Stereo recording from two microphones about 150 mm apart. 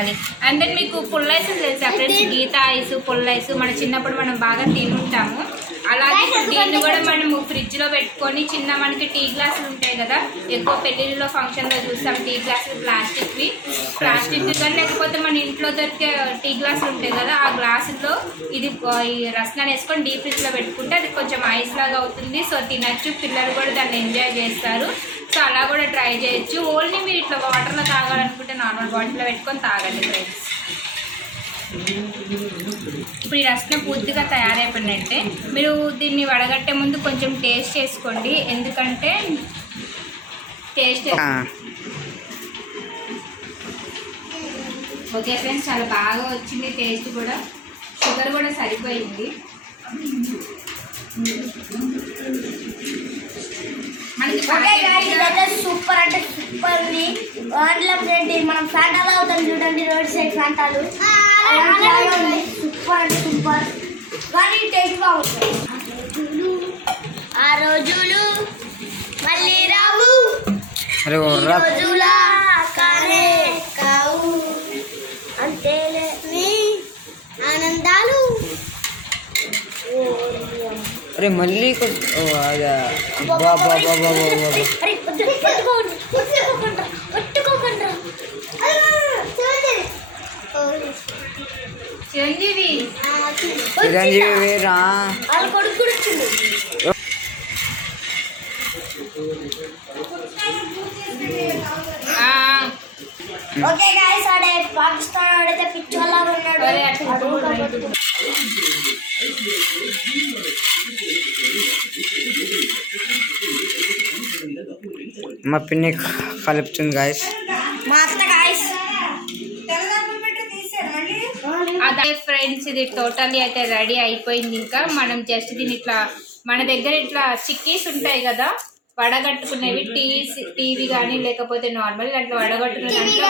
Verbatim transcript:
And then మీకు పుల్ల ice తెలుసా ఫ్రెండ్స్, గీత ఐస్ పుల్ల ఐస్ మన చిన్నప్పుడు మనం బాగా తింటాము. అలాగే దీన్ని కూడా మనము ఫ్రిడ్జ్ లో పెట్టుకొని చిన్న మనకి టీ గ్లాసులు ఉంటాయి కదా, ఎక్కువ పెళ్లిలో ఫంక్షన్ లో చూస్తాం టీ గ్లాసులు ప్లాస్టిక్వి ప్లాస్టిక్ కానీ లేకపోతే మన ఇంట్లో దొరికే టీ గ్లాసులు ఉంటాయి కదా, ఆ గ్లాసుల్లో ఇది ఈ రసనాన్ని వేసుకొని డీప్ ఫ్రిడ్జ్ లో పెట్టుకుంటే అది కొంచెం ఐస్ లాగా అవుతుంది. సో తినచ్చు, పిల్లలు కూడా దాన్ని ఎంజాయ్ చేస్తారు. సో అలా కూడా ట్రై చేయొచ్చు. ఓన్లీ మీరు ఇట్లా వాటర్లో తాగాలనుకుంటే నార్మల్ బాటిల్లో పెట్టుకొని తాగండి ఫ్రెండ్స్. ఇప్పుడు ఈ రసన పూర్తిగా తయారైపోయినట్టే. మీరు దీన్ని వడగట్టే ముందు కొంచెం టేస్ట్ చేసుకోండి, ఎందుకంటే టేస్ట్ ఓకే ఫ్రెండ్స్ చాలా బాగా వచ్చింది. టేస్ట్ కూడా షుగర్ కూడా సరిపోయింది. సూపర్ అంటే సూపర్ ఉంది. మనం ఫ్యాంటాలు అవుతాం చూడండి, రోడ్ సైడ్ ఫ్యాంటాలు సూపర్ అంటే సూపర్ కానీ టేస్ట్ బాగుంటుంది. ఆ రోజులు మళ్ళీ రావు, రోజులా కానే కావు, అంతేలే ఆనందాలు. అరే మళ్ళీ చిరంజీవి చిరంజీవి వేరా వాళ్ళ కొడుకు కూడా వచ్చింది. ఓకే గైస్ ఆడే పాకిస్తాన్ ఆడైతే పిచ్చోళ్ళగా ఉన్నాడు. మా పిన్ని కలుపుతుంది గాయస్, మా అత్త గాయస్. అదే ఫ్రెండ్స్ ఇది టోటల్లీ అయితే రెడీ అయిపోయింది. ఇంకా మనం జస్ట్ దీన్ని ఇట్లా మన దగ్గర ఇట్లా చిక్కీస్ ఉంటాయి కదా వడగట్టుకునేవి, టీ టీవీ కానీ లేకపోతే నార్మల్ అట్లా వడగట్టుకునే దాంట్లో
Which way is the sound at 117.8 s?
80° right.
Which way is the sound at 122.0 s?
Centre (ahead or behind).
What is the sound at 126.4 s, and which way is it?
A woman's voice, 5° right (ahead or behind).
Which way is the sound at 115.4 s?
5° right (ahead or behind).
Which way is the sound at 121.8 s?
10° right (ahead or behind).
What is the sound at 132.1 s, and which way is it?
A woman's voice, 25° right (ahead or behind).